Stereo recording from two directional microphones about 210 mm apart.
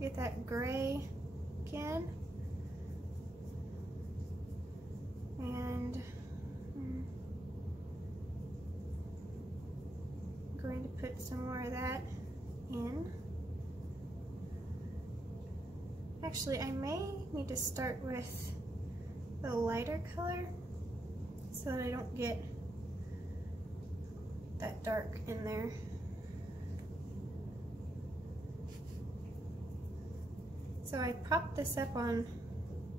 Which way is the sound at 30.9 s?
15° right (ahead or behind).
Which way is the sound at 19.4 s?
15° right (ahead or behind).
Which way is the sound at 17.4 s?
15° right (ahead or behind).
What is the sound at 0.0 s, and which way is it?
A child's voice, 15° right (ahead or behind).